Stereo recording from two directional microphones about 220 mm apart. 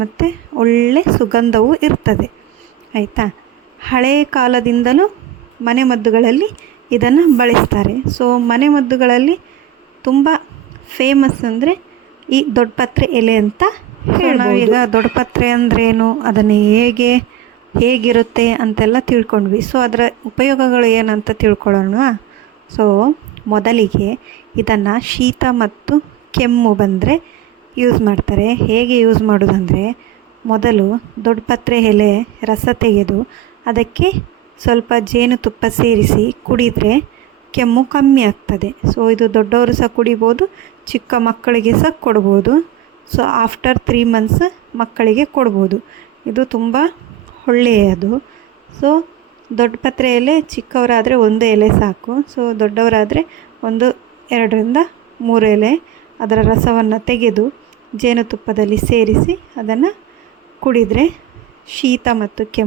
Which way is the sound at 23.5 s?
45° right (ahead or behind).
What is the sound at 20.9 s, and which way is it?
A woman's voice, 45° right (ahead or behind).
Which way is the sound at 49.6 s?
35° right (ahead or behind).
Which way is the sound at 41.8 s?
45° right (ahead or behind).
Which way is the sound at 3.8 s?
45° right (ahead or behind).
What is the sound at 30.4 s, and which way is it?
A woman's voice, 45° right (ahead or behind).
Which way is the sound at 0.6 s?
40° right (ahead or behind).